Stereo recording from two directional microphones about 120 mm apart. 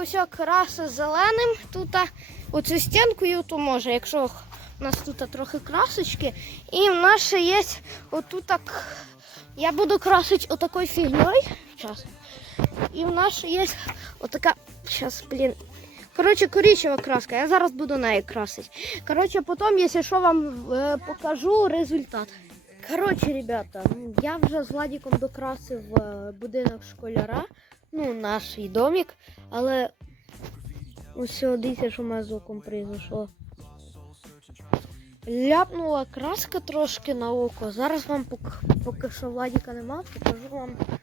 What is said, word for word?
Ось краса зеленим тут оцю стінкою, то може, якщо у нас тут трохи красочки. І в нас ще є отут так, я буду красити отакою фігньою. Зараз. І в нас ще є отака, зараз, блін, коротше, коричнева краска, я зараз буду нею красити. Коротше, потім, якщо що, вам е, покажу результат. Коротше, ребята, я вже з Владиком докрасив будинок школяра, ну, наш домик, але ось дивіться, що в мене з оком произошло. Ляпнула краска трошки на око, зараз вам, поки що Владика нема, покажу вам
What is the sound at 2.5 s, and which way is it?
Speech, 15° right (ahead or behind).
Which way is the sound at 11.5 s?
5° right (ahead or behind).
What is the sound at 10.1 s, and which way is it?
Speech, 10° right (ahead or behind).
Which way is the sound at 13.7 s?
5° right (ahead or behind).